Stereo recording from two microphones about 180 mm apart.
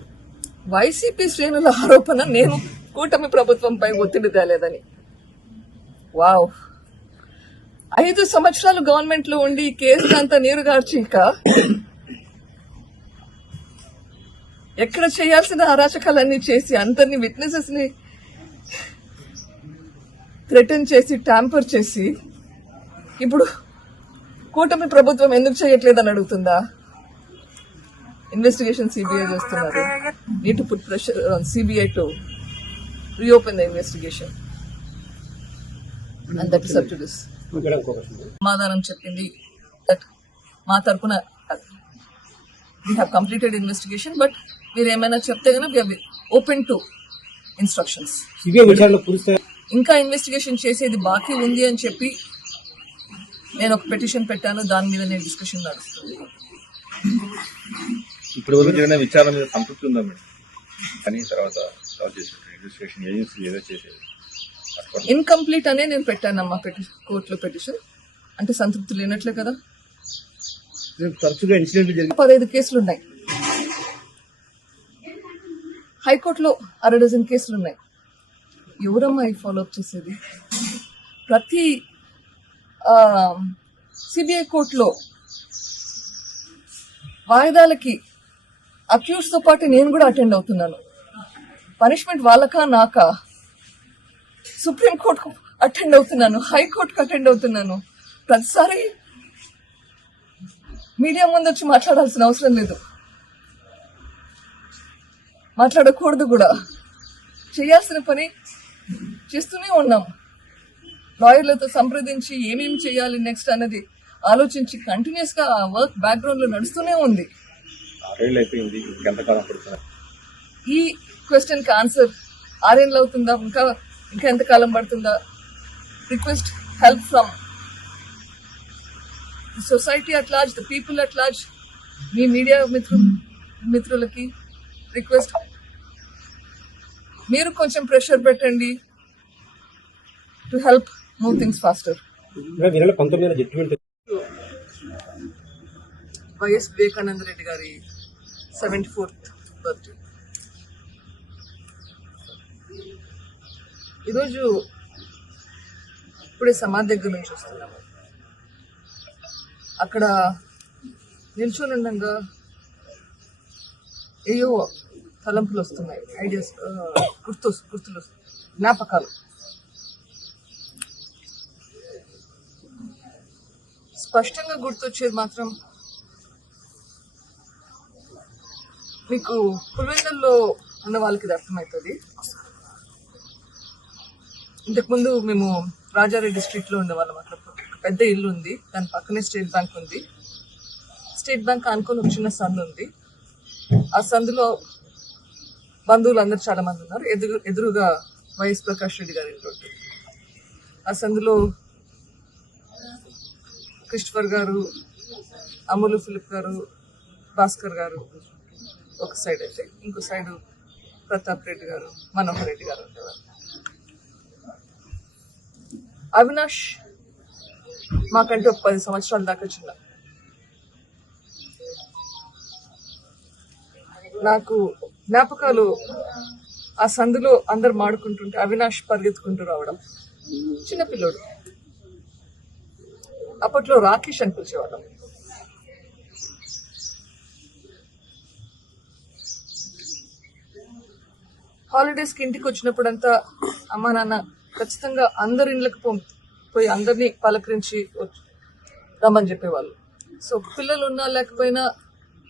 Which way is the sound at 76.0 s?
Centre (ahead or behind).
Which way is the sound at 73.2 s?
55° right (ahead or behind).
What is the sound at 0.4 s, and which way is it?
A woman's voice, centre (ahead or behind).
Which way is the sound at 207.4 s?
Centre (ahead or behind).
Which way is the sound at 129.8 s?
Centre (ahead or behind).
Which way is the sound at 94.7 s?
Centre (ahead or behind).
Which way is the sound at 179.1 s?
Centre (ahead or behind).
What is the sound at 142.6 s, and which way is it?
A man's voice, 45° left (ahead or behind).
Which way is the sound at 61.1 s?
60° right (ahead or behind).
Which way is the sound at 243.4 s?
20° left (ahead or behind).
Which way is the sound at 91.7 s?
Centre (ahead or behind).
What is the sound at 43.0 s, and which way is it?
Speech, centre (ahead or behind).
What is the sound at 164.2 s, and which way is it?
Speech, 5° right (ahead or behind).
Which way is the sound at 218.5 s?
Centre (ahead or behind).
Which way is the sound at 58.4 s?
60° right (ahead or behind).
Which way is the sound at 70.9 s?
65° right (ahead or behind).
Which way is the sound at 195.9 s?
Centre (ahead or behind).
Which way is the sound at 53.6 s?
Centre (ahead or behind).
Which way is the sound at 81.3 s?
Centre (ahead or behind).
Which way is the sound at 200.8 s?
Centre (ahead or behind).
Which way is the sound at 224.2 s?
5° right (ahead or behind).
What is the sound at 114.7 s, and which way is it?
Speech, centre (ahead or behind).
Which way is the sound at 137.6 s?
Centre (ahead or behind).